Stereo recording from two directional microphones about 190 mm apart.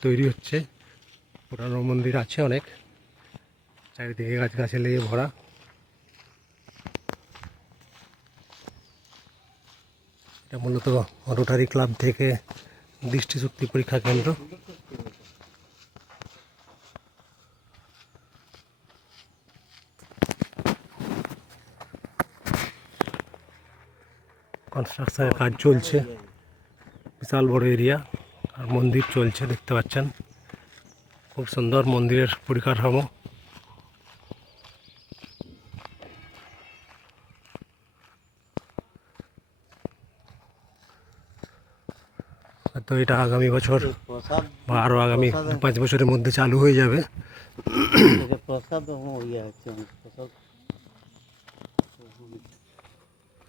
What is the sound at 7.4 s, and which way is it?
Walk, centre (ahead or behind).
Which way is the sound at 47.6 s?
20° right (ahead or behind).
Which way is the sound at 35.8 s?
5° left (ahead or behind).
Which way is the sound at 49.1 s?
30° left (ahead or behind).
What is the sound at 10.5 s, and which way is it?
Speech, 20° right (ahead or behind).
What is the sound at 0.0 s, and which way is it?
Speech, 5° right (ahead or behind).